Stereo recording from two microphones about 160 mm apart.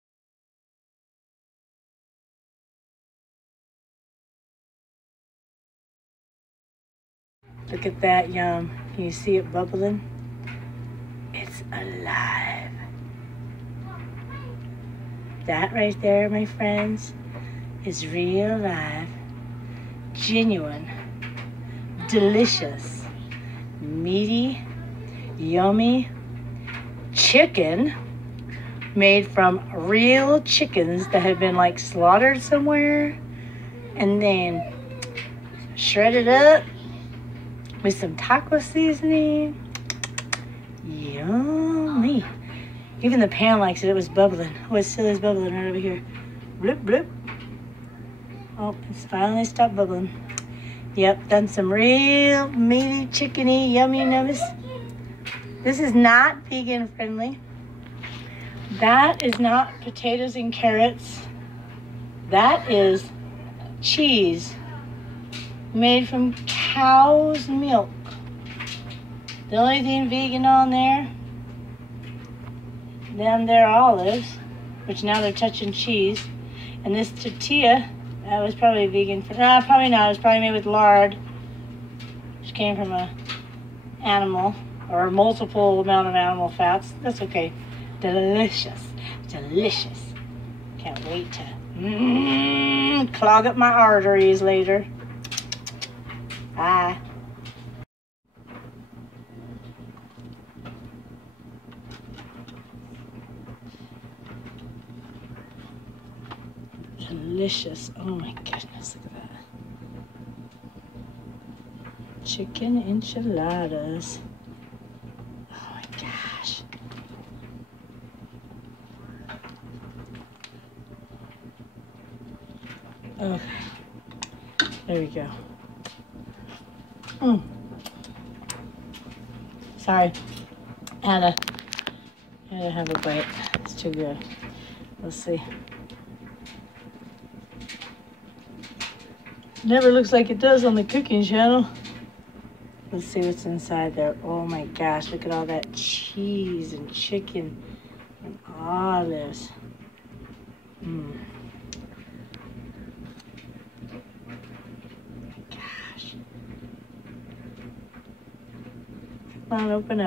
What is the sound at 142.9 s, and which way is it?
Speech, 30° left (ahead or behind).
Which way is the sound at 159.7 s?
10° left (ahead or behind).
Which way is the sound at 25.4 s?
15° left (ahead or behind).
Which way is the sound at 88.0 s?
15° left (ahead or behind).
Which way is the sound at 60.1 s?
5° left (ahead or behind).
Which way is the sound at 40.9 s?
15° left (ahead or behind).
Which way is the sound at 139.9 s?
30° left (ahead or behind).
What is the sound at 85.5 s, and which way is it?
Speech, centre (ahead or behind).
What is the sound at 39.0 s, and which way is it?
Typing, 15° left (ahead or behind).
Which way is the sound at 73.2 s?
5° left (ahead or behind).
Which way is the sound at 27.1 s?
10° left (ahead or behind).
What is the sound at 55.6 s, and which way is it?
Speech, 15° left (ahead or behind).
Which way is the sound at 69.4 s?
Centre (ahead or behind).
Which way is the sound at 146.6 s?
20° left (ahead or behind).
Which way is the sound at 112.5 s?
55° left (ahead or behind).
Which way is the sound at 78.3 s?
5° left (ahead or behind).